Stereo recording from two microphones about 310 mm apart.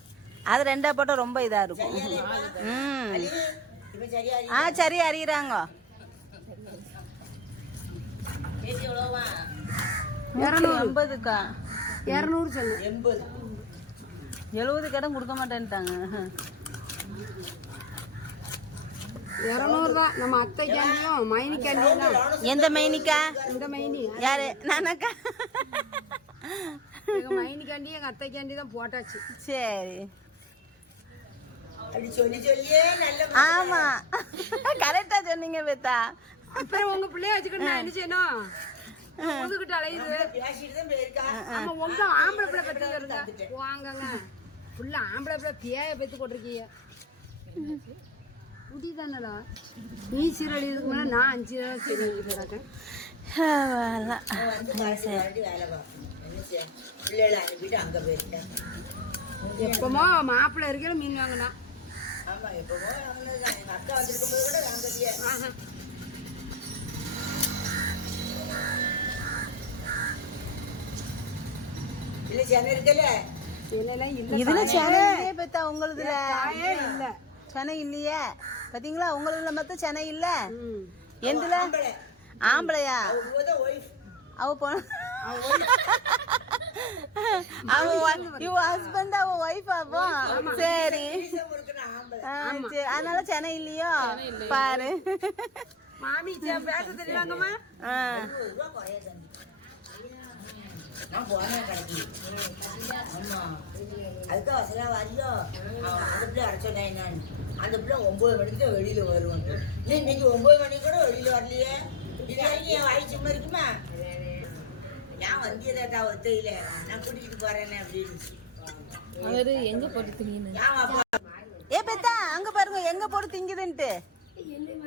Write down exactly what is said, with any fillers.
அது ரெண்டா போட்டால் ரொம்ப இதாக இருக்கும். ம் ஆ சரி அறிகிறாங்க. எண்பதுக்கா இரநூறு சொல்லு. எண்பது எழுபது கடன் கொடுக்க மாட்டேன்ட்டாங்க. இரநூறு தான் நம்ம அத்தை கேண்டியும் மைனி கேண்டியும் தான். எந்த மைனிக்கா? இந்த மைனி யாரு? நானாக்கா. எங்கள் மைனி கேண்டி எங்கள் அத்தை கேண்டி தான் போட்டாச்சு. சரி ஆமா கரெக்டா சொன்னீங்க பேத்தா. அப்புறம் உங்க பிள்ளைய வச்சுக்கிட்டு நான் என்ன செய்யணும்? முதுகிட்டு அலையுது. ஆமா உங்க ஆம்பளை பிள்ளை பத்தி வருங்க. வாங்கங்க ஃபுல்லா ஆம்பளை பிள்ளை பேய பெத்து போட்டிருக்கீங்க. புதிதானடா நீ சீரடி இதுக்கு மேலே நான் அஞ்சு தான் சரி போடாட்டேன். எப்பமோ மாப்பிள்ளை இருக்கிற மீன் வாங்கினா இதுல சென்னை பெத்தா உங்களுதுல இல்ல சென்னை இல்லையே பாத்தீங்களா? உங்களுதுல மட்டும் சென்னை இல்ல. எந்துல ஆம்பளையா? அவ போன ஹஸ்பண்ட் அவ ஒய்ஃப் ஆகும். சரி அதனால சென்னை இல்லையோ பாரு. மாமி பேச தெரியாங்கம்மா. அதுக்கு வசலா வாரியோ அந்த பிள்ளை அரைச்சோன்னா என்னன்னு அந்த பிள்ளை ஒன்பது மணிக்கு தான் வெளியில வருவோம். நீ இன்னைக்கு ஒன்பது மணிக்கு கூட வெளியில வரலையே. இது வரைக்கும் என் வாய் சும்மா இருக்குமா? நான் வந்தியதாட்டா ஒத்தையில நான் கூட்டிட்டு போறேன்னு அப்படின்னு அவரு எங்க போட்டு திங்க. ஏ பெத்தா அங்க பாருங்க எங்க போட்டு திங்குதுன்ட்டு.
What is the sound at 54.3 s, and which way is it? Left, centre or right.
Speech, left.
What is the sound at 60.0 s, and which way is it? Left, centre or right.
Speech, centre.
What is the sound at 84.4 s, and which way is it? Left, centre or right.
Speech, centre.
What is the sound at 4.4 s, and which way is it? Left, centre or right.
A man's voice, centre.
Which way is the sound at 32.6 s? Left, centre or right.
Left.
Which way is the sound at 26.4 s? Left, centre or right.
Centre.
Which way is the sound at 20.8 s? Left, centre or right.
Left.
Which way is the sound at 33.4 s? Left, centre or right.
Centre.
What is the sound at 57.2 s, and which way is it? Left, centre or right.
Speech, left.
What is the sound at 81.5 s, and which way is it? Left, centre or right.
A woman's voice, centre.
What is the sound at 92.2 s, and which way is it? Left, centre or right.
A woman's voice, centre.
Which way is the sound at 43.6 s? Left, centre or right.
Centre.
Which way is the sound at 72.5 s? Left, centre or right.
Left.